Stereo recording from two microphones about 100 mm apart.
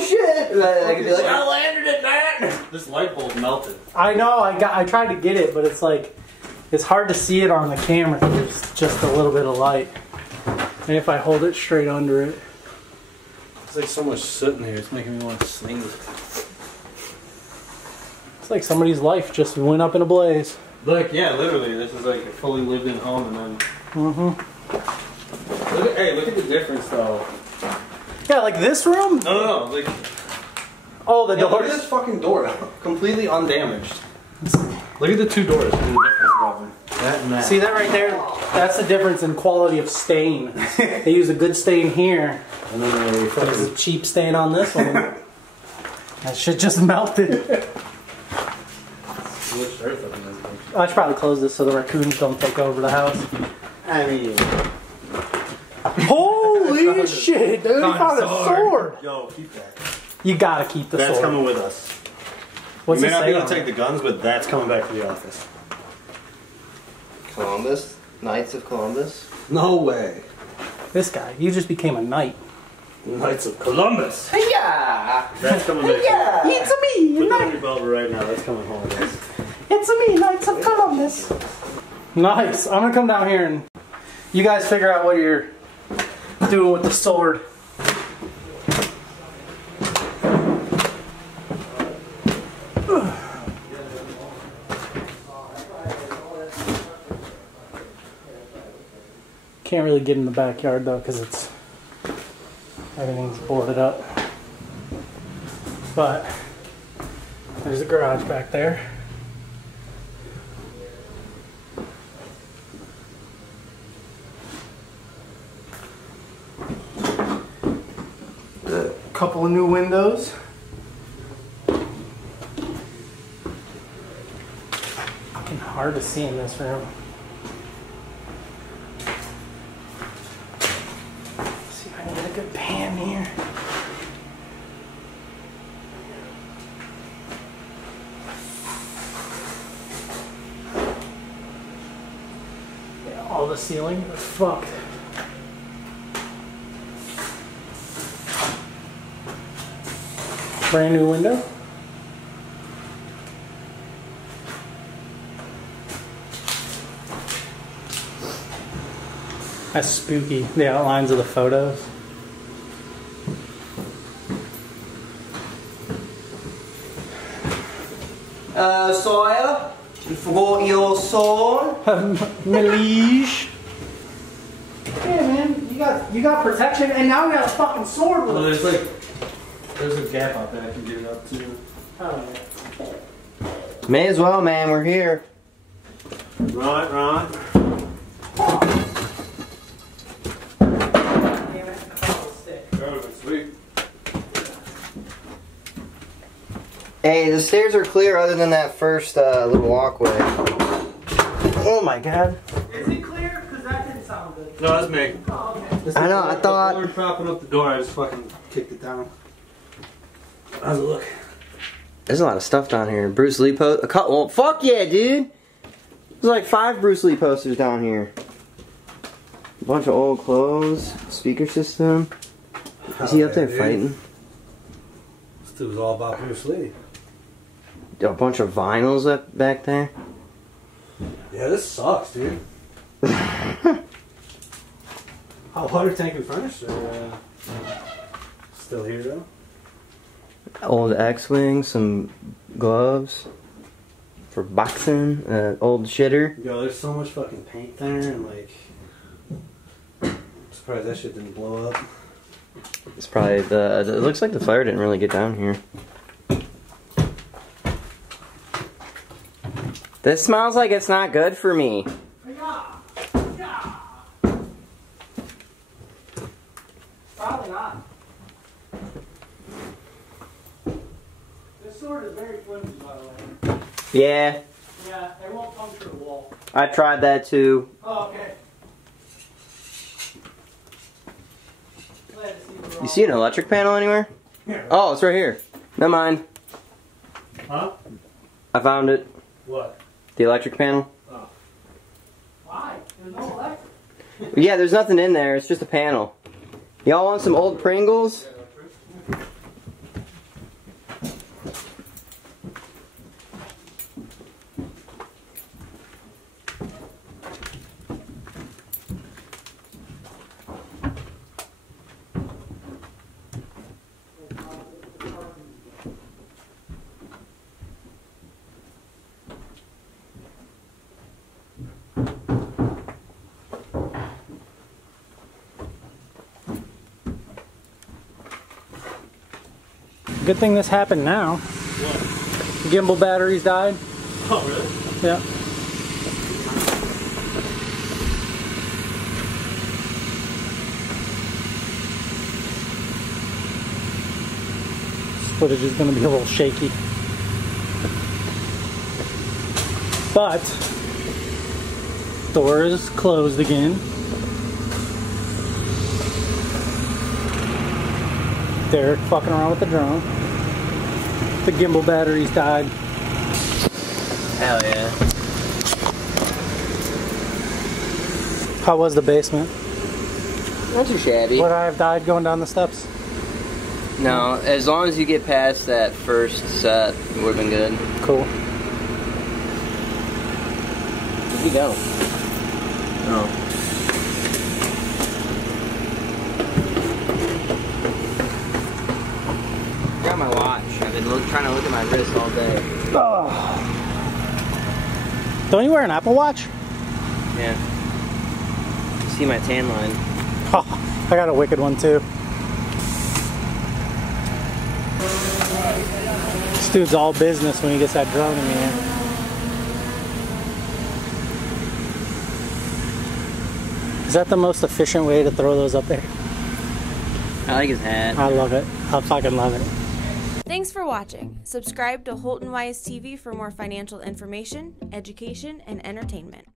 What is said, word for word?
shit! I could be like, I landed it, man! This light bulb melted. I know, I got I tried to get it, but it's like it's hard to see it on the camera. There's just a little bit of light. And if I hold it straight under it. There's like so much soot in here, it's making me want to sneeze. It's like somebody's life just went up in a blaze. Like, yeah, literally, this is like a fully lived in home and then... Mm-hmm. Look at, hey, look at the difference though. Yeah, like this room? No, no, no, like... Oh, the yeah, door. Look at this fucking door, completely undamaged. Look at the two doors, look at the difference of them. That and that. See that right there? That's the difference in quality of stain. They use a good stain here. And then they there's a cheap stain on this one. That shit just melted. I should probably close this so the raccoons don't take over the house. I mean... Holy shit, dude! He found a sword! Yo, keep that. You gotta keep the that's sword. That's coming with us. What's you may not be able to take the guns, but that's coming back to the office. Columbus? Knights of Columbus? No way. This guy, you just became a knight. Knights of Columbus! Yeah! That's coming back. Yeah! It's a me! Put that on your belt right now, that's coming home with us. It's a me, Knights of Columbus. Nice. I'm gonna come down here and you guys figure out what you're doing with the sword. Can't really get in the backyard though because it's everything's boarded up. But there's a garage back there. Couple of new windows. Fucking hard to see in this room. Let's see if I can get a good pan here. Yeah, all the ceiling is fucked. Brand new window. That's spooky, the outlines of the photos. Uh, sire, you forgot your sword. My liege. Yeah, man, you got you got protection, and now we got a fucking sword with us. There's like, there's a gap out there I can get it up to. Oh yeah. May as well, man. We're here. Right, right. Damn it, I found a stick. Oh, sweet. Hey, the stairs are clear other than that first uh, little walkway. Oh my god. Is it clear? Because that didn't sound good. No, that's me. Oh, okay. I know, I thought... When we were propping up the door, I just fucking kicked it down. How's it look? There's a lot of stuff down here. Bruce Lee post... A couple... Well, fuck yeah, dude! There's like five Bruce Lee posters down here. A bunch of old clothes. Speaker system. Is he up there dude. fighting? This dude was all about Bruce Lee. A bunch of vinyls up back there. Yeah, this sucks, dude. Hot water tank and furniture uh, still here though. Old X-Wing, some gloves for boxing, uh, old shitter. Yo, there's so much fucking paint there, and like, I'm surprised that shit didn't blow up. It's probably the, it looks like the fire didn't really get down here. This smells like it's not good for me. Probably not. This sword is very flimsy, by the way. Yeah. Yeah, it won't puncture the wall. I tried that too. Oh, okay. You see an electric panel anywhere? Here. Oh, it's right here. Never mind. Huh? I found it. What? The electric panel. Oh. Why? There's no electric. Yeah, there's nothing in there. It's just a panel. Y'all want some old Pringles? Good thing this happened now. What? Gimbal batteries died. Oh, really? Yeah. This footage is going to be a little shaky. But, door is closed again. Derek fucking around with the drone. The gimbal batteries died. Hell yeah. How was the basement? Not too shabby. Would I have died going down the steps? No, as long as you get past that first set, it would have been good. Cool. Where'd you go? Oh. My watch. I've been look, trying to look at my wrist all day. Oh. Don't you wear an Apple Watch? Yeah. You see my tan line. Oh, I got a wicked one too. This dude's all business when he gets that drone in the air. Is that the most efficient way to throw those up there? I like his hat. I love it. I fucking love it. Thanks for watching. Subscribe to Holton Wise T V for more financial information, education, and entertainment.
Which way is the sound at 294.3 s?
10° left (ahead or behind).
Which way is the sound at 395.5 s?
Centre (ahead or behind).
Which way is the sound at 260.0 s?
20° left (ahead or behind).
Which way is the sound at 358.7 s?
15° left (ahead or behind).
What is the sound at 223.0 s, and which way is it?
Speech, 30° left (ahead or behind).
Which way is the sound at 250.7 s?
40° left (ahead or behind).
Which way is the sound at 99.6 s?
30° left (ahead or behind).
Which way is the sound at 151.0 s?
5° left (ahead or behind).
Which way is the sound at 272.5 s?
10° left (ahead or behind).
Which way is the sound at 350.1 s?
15° left (ahead or behind).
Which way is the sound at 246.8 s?
5° right (ahead or behind).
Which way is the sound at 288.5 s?
45° left (ahead or behind).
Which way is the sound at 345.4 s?
25° left (ahead or behind).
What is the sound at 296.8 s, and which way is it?
Speech, 40° left (ahead or behind).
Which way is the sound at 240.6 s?
15° left (ahead or behind).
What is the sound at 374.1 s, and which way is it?
Speech, 10° left (ahead or behind).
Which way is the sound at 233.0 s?
10° left (ahead or behind).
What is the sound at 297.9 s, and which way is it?
Speech, 25° left (ahead or behind).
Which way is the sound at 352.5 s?
10° left (ahead or behind).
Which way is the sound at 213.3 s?
Centre (ahead or behind).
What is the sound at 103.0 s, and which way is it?
Speech, 5° left (ahead or behind).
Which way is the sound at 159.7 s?
15° left (ahead or behind).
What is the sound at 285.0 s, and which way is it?
Speech, 15° left (ahead or behind).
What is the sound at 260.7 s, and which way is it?
Speech, 20° left (ahead or behind).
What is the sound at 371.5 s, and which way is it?
Speech, 20° right (ahead or behind).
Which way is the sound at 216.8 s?
35° left (ahead or behind).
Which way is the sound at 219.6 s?
15° left (ahead or behind).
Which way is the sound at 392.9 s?
55° right (ahead or behind).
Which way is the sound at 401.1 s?
Centre (ahead or behind).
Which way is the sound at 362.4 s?
15° left (ahead or behind).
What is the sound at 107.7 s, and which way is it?
Speech, 10° left (ahead or behind).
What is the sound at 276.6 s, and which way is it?
Speech, 20° left (ahead or behind).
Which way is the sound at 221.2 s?
25° left (ahead or behind).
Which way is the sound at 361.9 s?
25° left (ahead or behind).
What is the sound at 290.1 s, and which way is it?
Speech, 20° left (ahead or behind).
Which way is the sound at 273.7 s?
5° left (ahead or behind).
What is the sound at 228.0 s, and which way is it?
Speech, 10° left (ahead or behind).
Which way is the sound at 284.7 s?
Centre (ahead or behind).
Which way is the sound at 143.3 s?
15° left (ahead or behind).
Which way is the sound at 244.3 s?
10° left (ahead or behind).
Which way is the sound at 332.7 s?
10° left (ahead or behind).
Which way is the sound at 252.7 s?
10° left (ahead or behind).